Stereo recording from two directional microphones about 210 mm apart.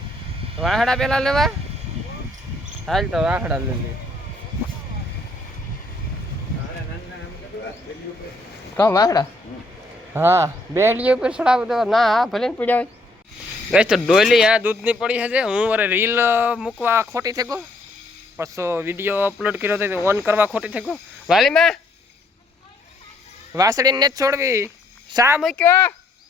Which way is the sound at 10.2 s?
10° right (ahead or behind).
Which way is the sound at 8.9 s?
15° left (ahead or behind).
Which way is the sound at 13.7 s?
5° right (ahead or behind).